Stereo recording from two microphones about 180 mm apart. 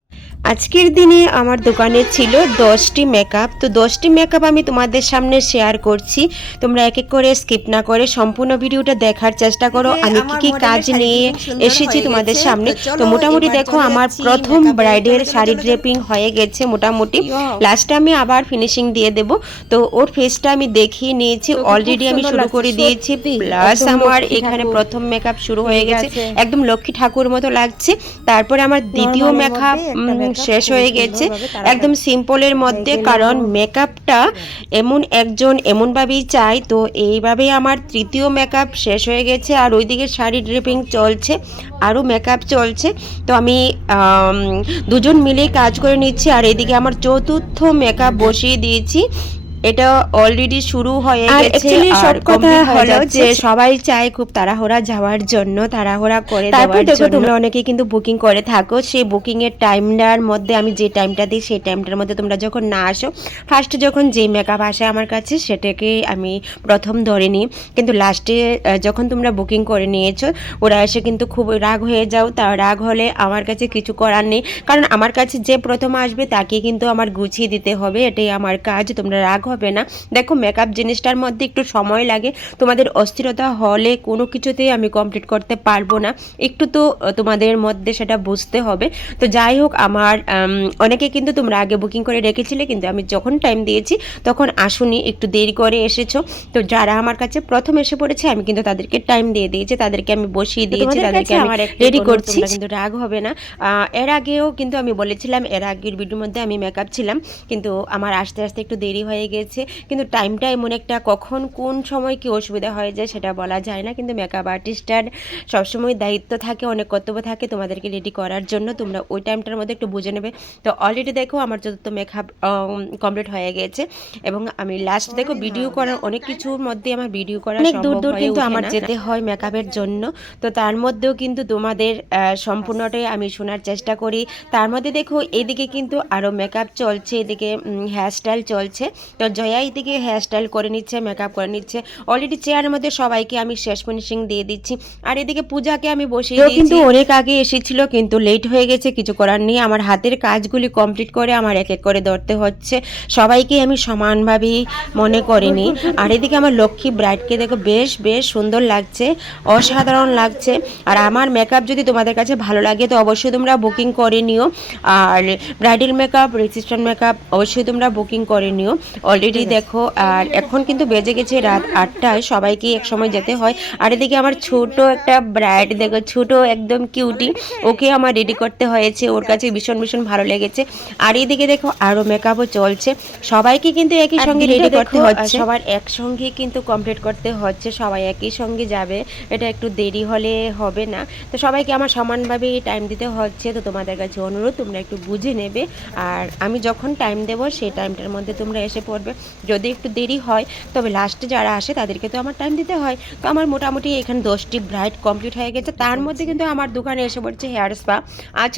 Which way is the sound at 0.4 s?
10° left (ahead or behind).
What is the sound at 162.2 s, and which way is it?
Speech, 5° right (ahead or behind).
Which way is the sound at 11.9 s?
20° left (ahead or behind).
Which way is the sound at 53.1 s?
5° left (ahead or behind).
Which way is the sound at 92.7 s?
10° left (ahead or behind).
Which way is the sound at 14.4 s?
20° left (ahead or behind).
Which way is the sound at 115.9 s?
5° left (ahead or behind).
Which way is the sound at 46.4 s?
Centre (ahead or behind).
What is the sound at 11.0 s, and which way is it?
A woman's voice, centre (ahead or behind).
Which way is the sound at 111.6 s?
15° left (ahead or behind).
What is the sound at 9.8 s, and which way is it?
Speech, 15° left (ahead or behind).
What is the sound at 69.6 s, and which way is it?
Speech, 5° left (ahead or behind).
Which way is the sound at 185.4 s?
5° left (ahead or behind).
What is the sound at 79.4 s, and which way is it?
Speech, 10° left (ahead or behind).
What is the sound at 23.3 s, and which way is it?
A woman's voice, centre (ahead or behind).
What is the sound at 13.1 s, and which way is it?
A woman's voice, centre (ahead or behind).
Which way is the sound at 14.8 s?
5° left (ahead or behind).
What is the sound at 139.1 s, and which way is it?
A woman's voice, 5° left (ahead or behind).